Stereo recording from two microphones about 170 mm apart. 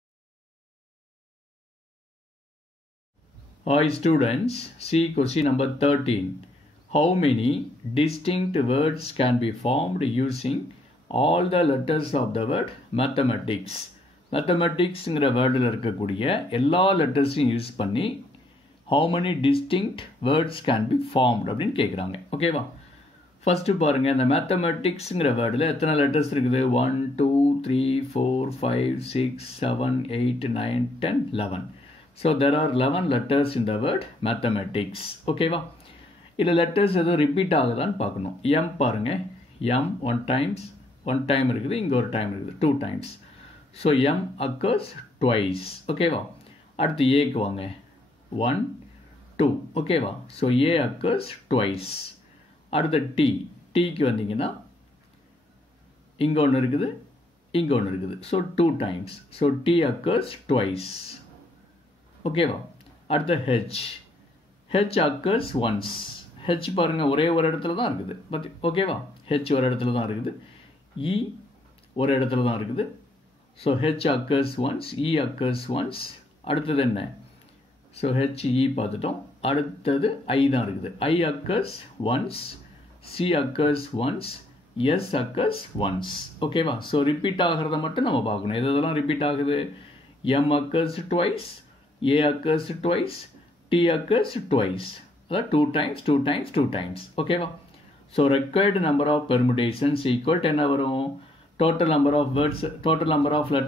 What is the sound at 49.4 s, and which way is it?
Speech, 35° left (ahead or behind).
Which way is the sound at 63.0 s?
35° left (ahead or behind).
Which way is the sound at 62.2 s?
35° left (ahead or behind).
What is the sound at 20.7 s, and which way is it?
Speech, 30° left (ahead or behind).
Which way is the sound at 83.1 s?
35° left (ahead or behind).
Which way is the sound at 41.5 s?
35° left (ahead or behind).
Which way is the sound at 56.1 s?
35° left (ahead or behind).